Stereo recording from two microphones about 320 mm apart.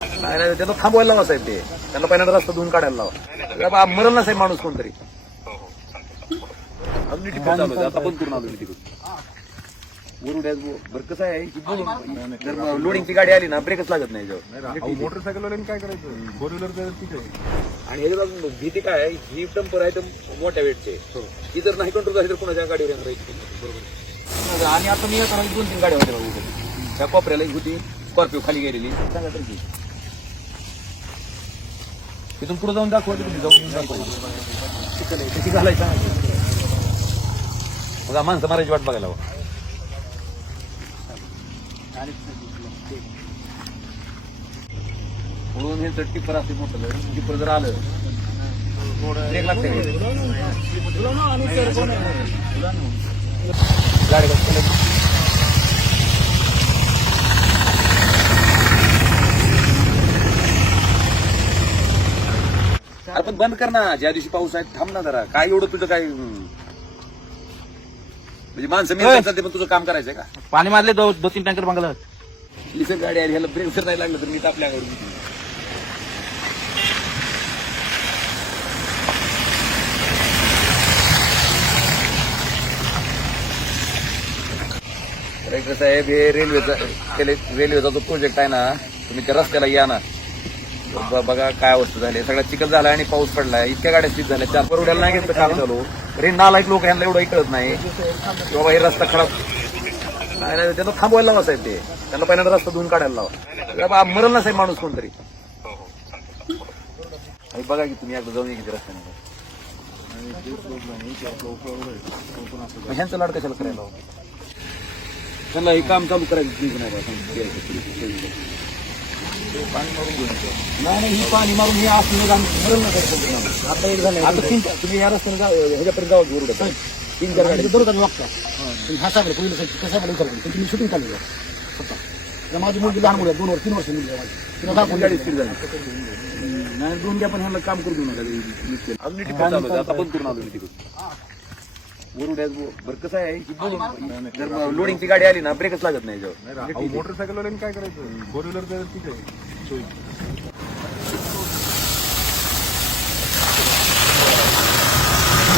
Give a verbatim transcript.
नाही नाही त्यांना थांबवायला लावा साहेब, ते त्यांना पहिल्यांदा रस्ता धुवून काढायला लावा. मरल ना साहेब माणूस कोणतरी. अजून ठिकाण चालू आहे, आता बंद करून आलो तिकडून वरुड्यात. बरं कसं आहे जर लोडिंगची गाडी आली ना ब्रेकच लागत नाही जवळ. मोटरसायकल काय करायचं, फोर व्हीलर तिथे. आणि ह्याच्यात अजून भीती काय आहे, ही टंपर आहे तर मोठ्या वेटचे, ही जर नाही कंट्रोल झाली तर कोणाच्या गाडीवर येणार आहे. बरोबर. आणि आता मी आता दोन तीन गाड्या होत्या बाबू, त्या कोपऱ्याला एक होती स्कॉर्पिओ खाली गेलेली. सांगा तर की तिथून पुढे जाऊन दाखवा, जाऊन दाखवा कशी घालायचं. बघा माणसं मारायची वाट बघायला. म्हणून हे तर टिप्पर असते मोठं, टिप्पर जर आलं ब्रेक लागते. अरे पण बंद कर ना, ज्या दिवशी पाऊस आहे थांब ना जरा. काय एवढं तुझं काय म्हणजे माणसं मी चालते पण तुझं काम करायचंय का. पाणी मारले दो दोन तीन टँकर मागला. लिसर गाडी आहे, ह्याला ब्रेक जर नाही लागलं तर मी टापल्यावर. कलेक्टर साहेब हे रेल्वेचा रेल्वेचा जो प्रोजेक्ट आहे ना, तुम्ही त्या रस्त्याला या ना, बघा काय अवस्था झाली. सगळा चिखल झाला आणि पाऊस पडलाय, इतक्या गाड्या स्लिप झाल्या. चार परवड्याला नाही घेतलं काम चालू. अरे नालायक लोक यांना एवढंही कळत नाही की बाबा हे रस्ता खराब. नाही नाही त्यांना थांबवायला लावा साहेब, ते त्यांना पहिल्यांदा रस्ता धुवून काढायला लावा. मरल ना साहेब माणूस कोणतरी. बघा की तुम्ही एकदा जाऊन ये किती रस्त्याने. ह्यांचं लाड कशाला करायला लावा, त्यांना हे काम चालू करायचं नाही. पाणी मारून घेऊन नाही नाही ही पाणी मारून हे असं मरल ना साहेब. आता एक झालं, आता तीन तुम्ही या रस्त्याने जा, ह्याच्यापर्यंत जावा बरोबर. तीन चार गाडी बरोबर वागता हा साहेब पहिलं कसा विचार करतो तुम्ही शूटिंग चालू स्वतः. माझी मुलगी लहान मुलं दोन वर्ष तीन वर्ष मुलगी माझी, तिला दाखवून गाडी स्पीड झाली नाही. दोन द्या पण ह्याला काम करू देऊ नका. अजून ठिकाण चालू आहे, आता बंद करून आलो तिकडून वरुड्यात. बरं कसं आहे जर लोडिंगची गाडी आली ना ब्रेकच लागत नाही जवळ. मोटरसायकल काय करायचं, फोर व्हीलर तिथे सोयी.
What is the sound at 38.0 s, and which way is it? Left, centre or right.
Speech, centre.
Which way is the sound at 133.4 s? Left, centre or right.
Left.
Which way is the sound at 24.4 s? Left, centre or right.
Centre.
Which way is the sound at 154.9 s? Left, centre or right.
Centre.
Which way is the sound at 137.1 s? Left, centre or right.
Left.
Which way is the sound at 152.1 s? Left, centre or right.
Centre.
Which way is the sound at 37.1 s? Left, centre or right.
Centre.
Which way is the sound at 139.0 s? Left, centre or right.
Centre.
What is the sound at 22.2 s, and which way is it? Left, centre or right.
Speech, centre.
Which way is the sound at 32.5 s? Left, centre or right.
Centre.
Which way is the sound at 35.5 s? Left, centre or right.
Centre.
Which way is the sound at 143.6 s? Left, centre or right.
Centre.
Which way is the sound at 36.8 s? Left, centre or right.
Right.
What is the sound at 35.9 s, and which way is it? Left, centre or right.
Vehicle, centre.